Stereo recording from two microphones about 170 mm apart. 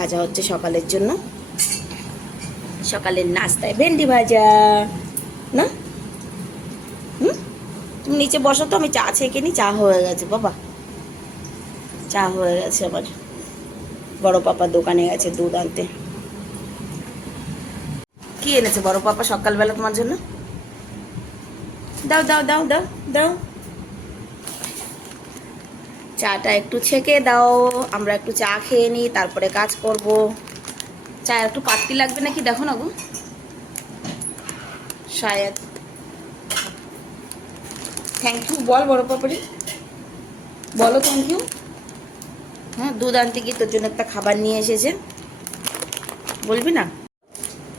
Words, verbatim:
ভাজা হচ্ছে সকালের জন্য, সকালের নাস্তায় ভেন্ডি ভাজা না। হুম, তুমি নিচে বসো তো, আমি চা ছেঁকে নি। চা হয়ে গেছে বাবা, চা হয়ে গেছে। আবার বড় পাপা দোকানে গেছে দুধ আনতে। কি এনেছে বড় পাপা সকালবেলা তোমার জন্য? দাও দাও দাও দাও দাও, চাটা একটু ছেঁকে দাও, আমরা একটু চা খেয়ে নিই, তারপরে কাজ করব। চা একটু পাতলি লাগবে নাকি দেখো না গো, শায়দ। থ্যাংক ইউ বল বড় পাপড়ি, বলো থ্যাংক ইউ। হ্যাঁ, দুধ আনতে গিয়ে তোর জন্য একটা খাবার নিয়ে এসেছে, বলবি না?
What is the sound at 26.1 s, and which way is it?
Speech, 5° left (ahead or behind).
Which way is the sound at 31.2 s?
Centre (ahead or behind).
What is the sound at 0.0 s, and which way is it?
A woman's voice, 25° left (ahead or behind).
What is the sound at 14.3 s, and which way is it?
A woman's voice, 10° left (ahead or behind).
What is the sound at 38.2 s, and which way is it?
Speech, 5° left (ahead or behind).